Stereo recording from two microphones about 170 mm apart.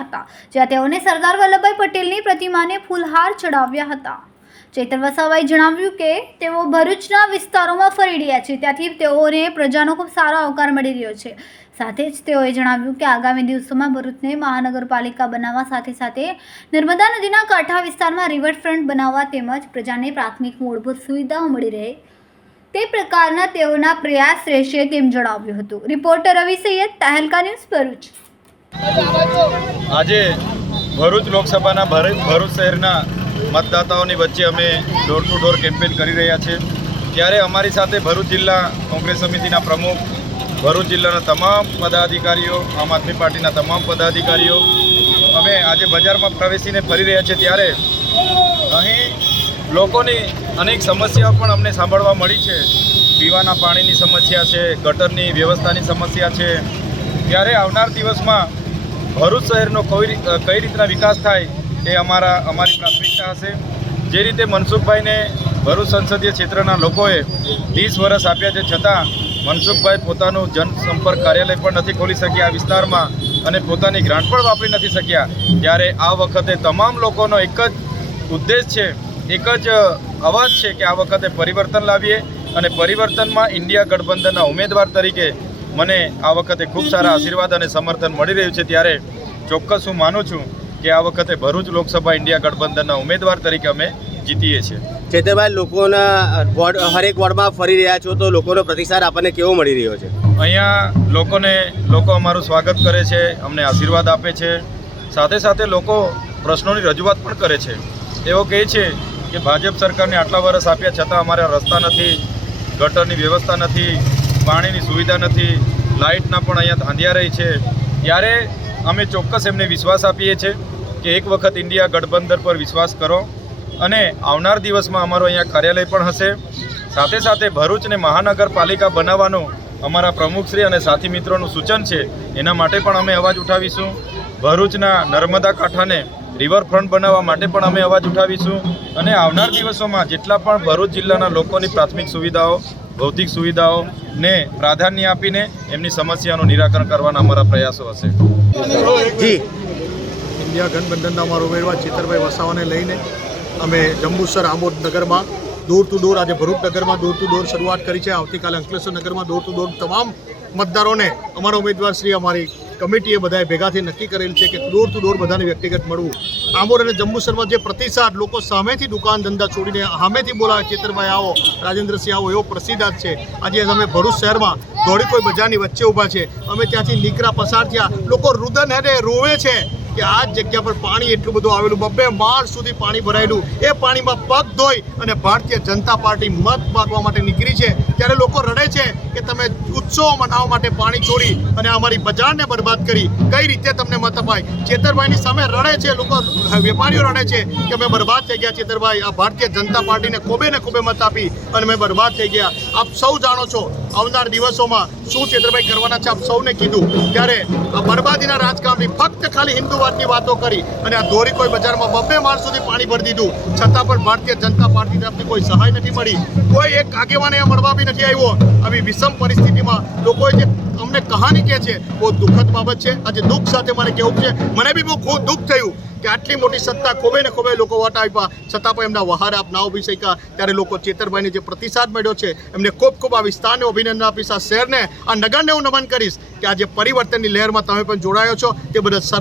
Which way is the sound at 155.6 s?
20° left (ahead or behind).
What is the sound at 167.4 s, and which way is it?
Speech, 15° left (ahead or behind).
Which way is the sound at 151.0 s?
15° left (ahead or behind).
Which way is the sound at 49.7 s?
5° left (ahead or behind).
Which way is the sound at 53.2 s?
Centre (ahead or behind).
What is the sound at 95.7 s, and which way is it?
Speech, 10° left (ahead or behind).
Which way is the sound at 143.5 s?
10° left (ahead or behind).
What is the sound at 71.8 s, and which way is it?
Speech, 10° left (ahead or behind).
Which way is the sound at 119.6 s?
10° left (ahead or behind).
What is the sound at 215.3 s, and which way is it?
Speech, 15° left (ahead or behind).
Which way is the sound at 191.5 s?
15° left (ahead or behind).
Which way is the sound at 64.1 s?
5° left (ahead or behind).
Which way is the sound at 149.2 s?
5° left (ahead or behind).